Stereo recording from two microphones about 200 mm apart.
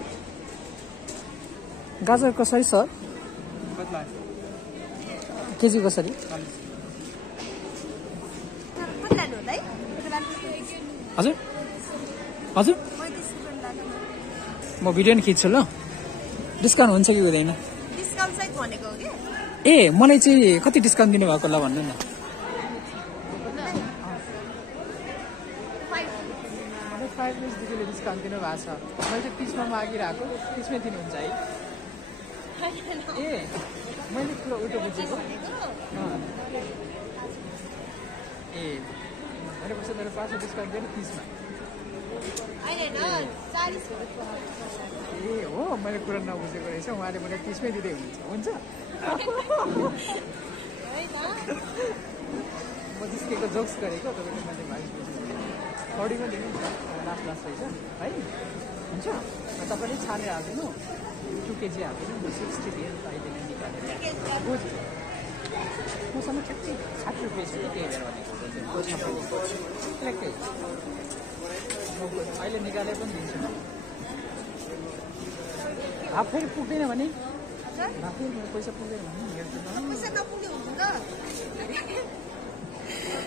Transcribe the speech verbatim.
गाजर कसरी sir? KG कसरी? हजुर हजुर म भिडियो नि खिच्छु ल। डिस्काउन्ट हुन्छ कि हुँदैन? डिस्काउन्ट सहित भनेको हो के? ए मलाई चाहिँ कति डिस्काउन्ट दिनु भएको होला भन्नु न। फाइभ रुपिसदेखि डिस्काउन्ट दिनु भएको छ। मैले चाहिँ तिसमा मागिरहेको, तिसमै दिनुहुन्छ है? ए मैले पुरा उल्टो बुझेको। ए मैले कसै मेरो पाँच डिस्काउन्ट दिएर तिसमा। ए हो मैले कुरा नबुझेको रहेछ। उहाँले मलाई तिसमै दिँदै हुनुहुन्छ। हुन्छ म जिस्केको जोक्स गरेको तपाईँको मैले भाइ थर्टीमा दिनुहुन्छ लास्ट लास्ट रहेछ है। हुन्छ तपाईँले छानेर हालिदिनु टु केजी हालिदिनु म सिक्सटी दिएर अहिले नै निकालेर बुझ्छु। मसँग ठ्याक्कै साठी रुपियाँ छ कि त्यही भएर भनेको ठ्याक्कै अहिले निकाले पनि दिन्छु। हाफ फेरि पुग्दैन भने हाफ फेरि मेरो पैसा पुग्दैन भने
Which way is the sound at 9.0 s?
10° left (ahead or behind).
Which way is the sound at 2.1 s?
15° left (ahead or behind).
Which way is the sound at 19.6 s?
35° left (ahead or behind).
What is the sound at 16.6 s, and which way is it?
A woman's voice, 25° left (ahead or behind).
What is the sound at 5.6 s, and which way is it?
A woman's voice, 20° left (ahead or behind).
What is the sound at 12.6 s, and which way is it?
A man's voice, 5° left (ahead or behind).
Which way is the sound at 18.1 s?
5° left (ahead or behind).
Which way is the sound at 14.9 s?
10° left (ahead or behind).